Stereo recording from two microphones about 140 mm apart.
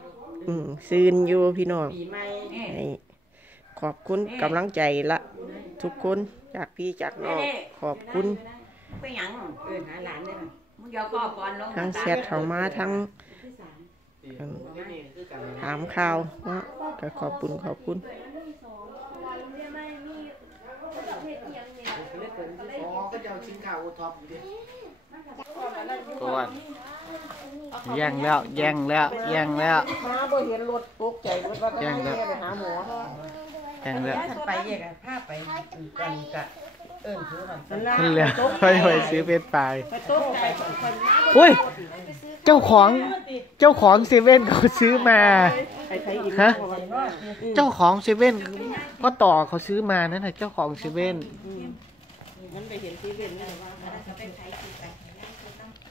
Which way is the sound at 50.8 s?
5° right (ahead or behind).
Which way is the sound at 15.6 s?
10° right (ahead or behind).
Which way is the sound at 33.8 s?
5° left (ahead or behind).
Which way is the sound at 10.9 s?
5° right (ahead or behind).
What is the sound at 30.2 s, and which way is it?
Speech, 35° left (ahead or behind).